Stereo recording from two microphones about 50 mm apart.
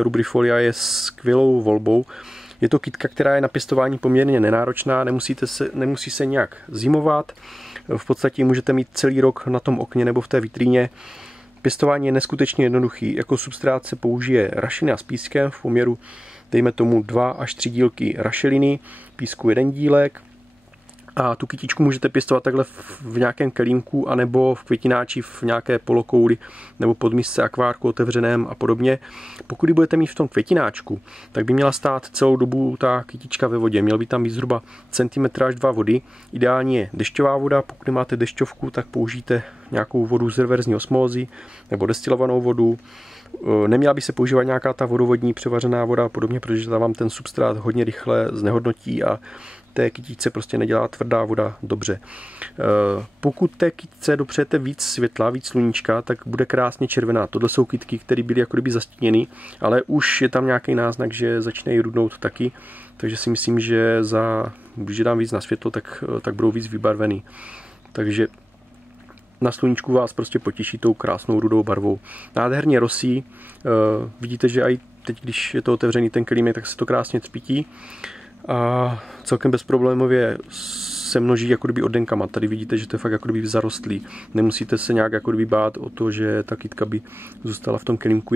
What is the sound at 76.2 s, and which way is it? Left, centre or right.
Speech, right.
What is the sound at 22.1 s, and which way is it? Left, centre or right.
Speech, right.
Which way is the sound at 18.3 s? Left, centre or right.
Right.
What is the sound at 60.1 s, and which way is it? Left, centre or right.
Speech, right.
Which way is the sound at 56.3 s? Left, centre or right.
Right.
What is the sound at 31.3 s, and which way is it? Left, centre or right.
Speech, centre.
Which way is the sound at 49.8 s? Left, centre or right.
Centre.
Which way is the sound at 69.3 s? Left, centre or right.
Right.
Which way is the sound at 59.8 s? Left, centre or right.
Centre.